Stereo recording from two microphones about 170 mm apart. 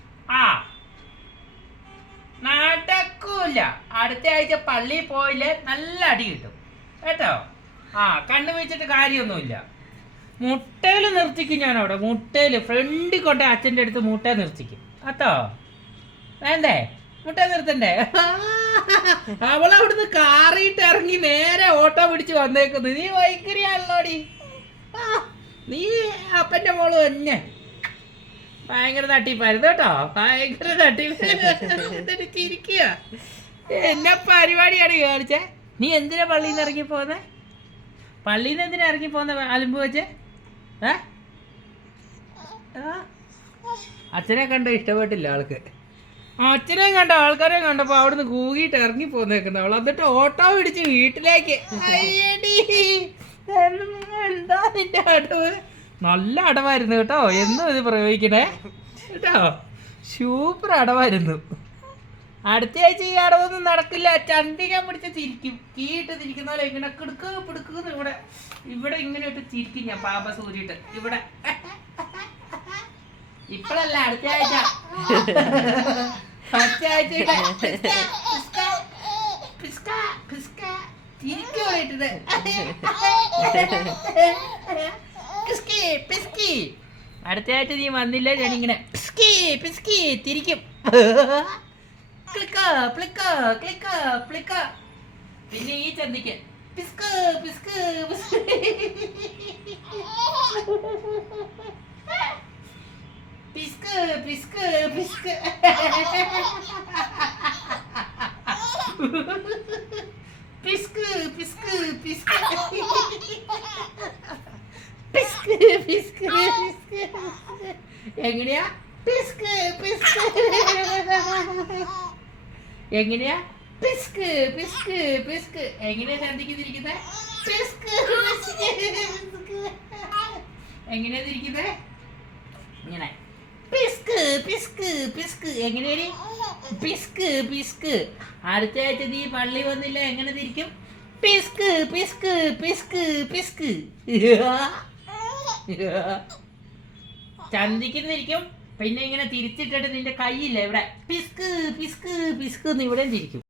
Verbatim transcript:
ആ നടക്കൂല. അടുത്ത ആഴ്ച പള്ളിയിൽ പോയില്ലേ നല്ല അടി കിട്ടും കേട്ടോ. ആ കണ്ണു വെച്ചിട്ട് കാര്യമൊന്നുമില്ല. മുട്ടയിൽ നിർത്തിക്കും ഞാൻ അവിടെ. മുട്ടയിൽ ഫ്രണ്ടിൽ കൊണ്ട് അച്ഛൻ്റെ അടുത്ത് മുട്ട നിർത്തിക്കും കേട്ടോ. വേണ്ടേ മുട്ട നിർത്തണ്ടേ? അവളവിടുന്ന് കാറിയിട്ട് ഇറങ്ങി നേരെ ഓട്ടോ പിടിച്ച് വന്നേക്കുന്നു. നീ ഭയങ്കരയാണല്ലോടി. നീ അപ്പൻ്റെ മോള് തന്നെ ഭയങ്കര തട്ടിപ്പായിരുന്നു കേട്ടോ. ഭയങ്കര തട്ടിപ്പ് ചിരിക്കുക. എന്നാ പരിപാടിയാണ് കാണിച്ചേ? നീ എന്തിനാ പള്ളിയിൽ നിന്ന് ഇറങ്ങി പോന്നെ? പള്ളിയിൽ നിന്ന് എന്തിനാ ഇറങ്ങി പോന്ന അലുമ്പ് വെച്ചേ? ഏ അച്ഛനെ കണ്ടോ ഇഷ്ടപ്പെട്ടില്ല ആൾക്ക്. അച്ഛനെ കണ്ടോ ആൾക്കാരെ കണ്ടപ്പോൾ അവിടുന്ന് കൂകിയിട്ട് ഇറങ്ങി പോന്നേക്കുന്നു അവൾ. എന്നിട്ട് ഓട്ടോ പിടിച്ച് വീട്ടിലേക്ക്. എന്താ നിന്റെ അടവ്? നല്ല അടവായിരുന്നു കേട്ടോ. എന്നും ഇത് പ്രയോഗിക്കണേ കേട്ടോ. സൂപ്പർ അടവായിരുന്നു. അടുത്ത ആഴ്ച ഈ അടവൊന്നും നടക്കില്ല. ചന്തിക്കാൻ പിടിച്ച് തിരിക്കും. കീയിട്ട് തിരിക്കുന്ന പോലെ ഇങ്ങനെ കിടക്കുക പിടുക്കുന്ന ഇവിടെ ഇവിടെ ഇങ്ങനെ ഇട്ട് തിരിക്കും ഞാൻ പാപ സൂര്യിട്ട് ഇവിടെ. ഇപ്പഴല്ല അടുത്ത ആഴ്ച. അടുത്ത ആഴ്ച തിരിക്കുമായിട്ടത് അടുത്ത ആഴ്ച നീ വന്നില്ല ഞാനിങ്ങനെ പിസ്കി പിസ്കി തിരിക്കും. പിന്നെ ഈ ചന്തിക്ക് പിസ്ക് പിസ്ക് പിസ്ക് പിസ്ക് പിസ്ക്. പിസ്ക് പിസ്ക് പിസ്ക് പിസ്ക് പിസ്ക് പിസ്ക്. എങ്ങനെയാ പിസ്ക് പിസ്ക്? എങ്ങനെയാ പിസ്ക് പിസ്ക് പിസ്ക്? എങ്ങനെയാ ചന്തിക്ക് തിരിക്കുന്നത്? പിസ്ക് പിസ്ക് പിസ്ക്. എങ്ങനെയാ തിരിക്കുന്നത്? ഇങ്ങനെ പിസ്ക് പിസ്ക് പിസ്ക്. എങ്ങനെയാണ് പിസ്ക് പിസ്ക്? അടുത്ത ആഴ്ച നീ പള്ളി വന്നില്ല എങ്ങനെ തിരിക്കും? പിസ്ക് പിസ്ക് പിസ്ക് പിസ്ക്. ചന്തിക്ക് തിരിക്കും. പിന്നെ ഇങ്ങനെ തിരിച്ചിട്ടിട്ട് നിന്റെ കൈയില്ല ഇവിടെ പിസ്ക് പിസ്ക് പിസ്ക് ഇവിടെ തിരിക്കും.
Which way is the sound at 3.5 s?
10° left (ahead or behind).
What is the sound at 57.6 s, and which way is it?
A woman's voice, 20° right (ahead or behind).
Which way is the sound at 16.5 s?
Centre (ahead or behind).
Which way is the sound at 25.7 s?
35° right (ahead or behind).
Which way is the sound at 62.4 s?
30° right (ahead or behind).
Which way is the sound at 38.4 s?
10° left (ahead or behind).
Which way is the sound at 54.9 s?
45° right (ahead or behind).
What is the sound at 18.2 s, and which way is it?
Speech, 35° right (ahead or behind).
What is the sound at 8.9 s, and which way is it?
Speech, 10° left (ahead or behind).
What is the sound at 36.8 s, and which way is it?
A woman's voice, 10° right (ahead or behind).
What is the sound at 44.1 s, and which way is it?
Speech, 45° right (ahead or behind).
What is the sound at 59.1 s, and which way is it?
Speech, 60° right (ahead or behind).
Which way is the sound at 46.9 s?
10° right (ahead or behind).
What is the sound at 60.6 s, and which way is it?
A woman's voice, 20° right (ahead or behind).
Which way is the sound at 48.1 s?
35° right (ahead or behind).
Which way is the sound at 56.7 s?
15° right (ahead or behind).